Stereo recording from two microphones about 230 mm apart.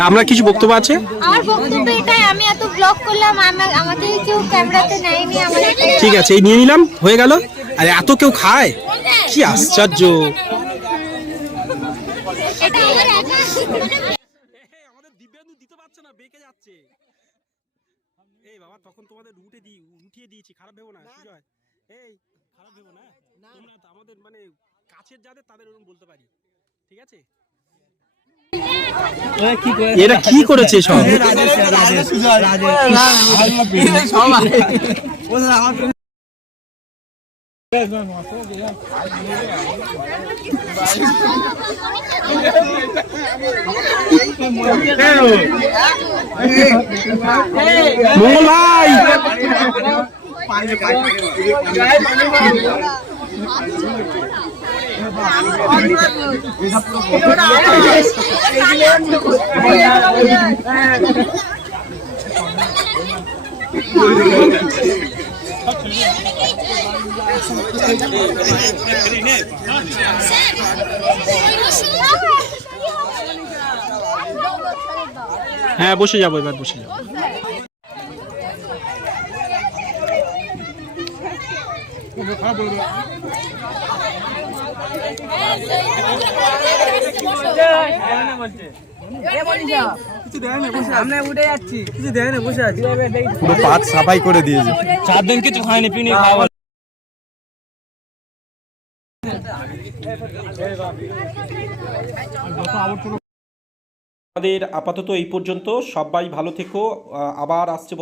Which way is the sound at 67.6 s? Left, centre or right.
Right.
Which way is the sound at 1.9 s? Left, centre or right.
Centre.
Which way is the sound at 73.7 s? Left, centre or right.
Right.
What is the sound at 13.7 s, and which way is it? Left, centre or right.
Chatter, centre.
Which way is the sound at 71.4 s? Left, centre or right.
Right.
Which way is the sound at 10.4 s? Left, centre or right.
Left.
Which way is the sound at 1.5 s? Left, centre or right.
Left.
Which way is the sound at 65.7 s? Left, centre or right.
Right.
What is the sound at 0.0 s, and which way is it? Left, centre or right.
Speech, centre.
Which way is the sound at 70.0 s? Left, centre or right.
Right.